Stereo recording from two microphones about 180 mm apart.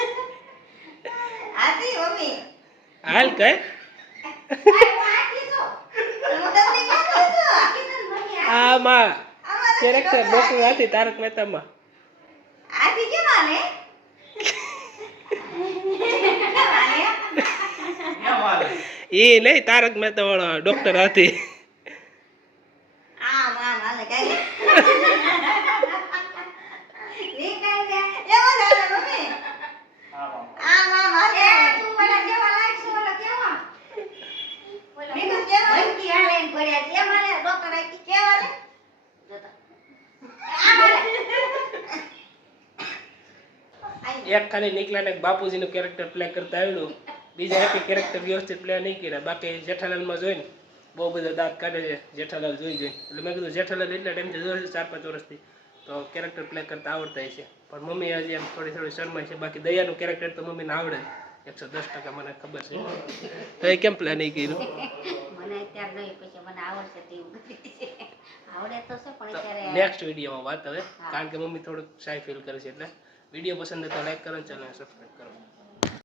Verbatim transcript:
આતી mummy હાલ કઈ આ માં કેરેક્ટર બોકુ આતી તારક મહેતા માં આતી કે માને એ નહીં તારક મહેતા વાળો ડોક્ટર હતી આ માં માલે કઈ ની કઈ દે એવો ના મમ્મી આ માં માલે તું મને કેવા લાગશે મને કેવા મને કેવા વંકી હાલે પડ્યા છે મને ડોક્ટર આકી કેવા લે જોતા એક ખાલી નીકળાને બાપુજીનું કેરેક્ટર પ્લે કરતા આવ્યું બીજા એક કેરેક્ટર વ્યવસ્થિત પ્લે નહીં કર્યા બાકી જેઠાલાલમાં જોઈને બહુ બધા દાંત કાઢે છે જેઠાલાલ જોઈ જોઈ એટલે મેં કીધું જેઠાલાલ એટલા ટાઈમથી જોયું છે ચાર પાંચ વર્ષથી તો કેરેક્ટર પ્લે કરતા આવડતા છે પણ મમ્મી હજી એમ થોડી થોડી શરમાય છે બાકી દયાનું કેરેક્ટર તો મમ્મીને આવડે એકસો દસ ટકા મને ખબર છે તો એ કેમ પ્લે નહીં કર્યું મને અત્યારે નહીં પછી મને આવડશે તેવું આવડે તો છે પણ અત્યારે નેક્સ્ટ વિડીયોમાં વાત હવે કારણ કે મમ્મી થોડુંક શાય ફીલ કરે છે એટલે વિડીયો પસંદ હોય તો લાઈક કરો ચેનલ સબસ્ક્રાઇબ કરો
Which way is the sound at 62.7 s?
35° left (ahead or behind).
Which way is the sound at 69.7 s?
Centre (ahead or behind).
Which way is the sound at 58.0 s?
15° left (ahead or behind).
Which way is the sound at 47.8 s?
15° left (ahead or behind).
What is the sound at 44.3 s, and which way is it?
A man's voice, 5° left (ahead or behind).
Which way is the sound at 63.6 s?
5° right (ahead or behind).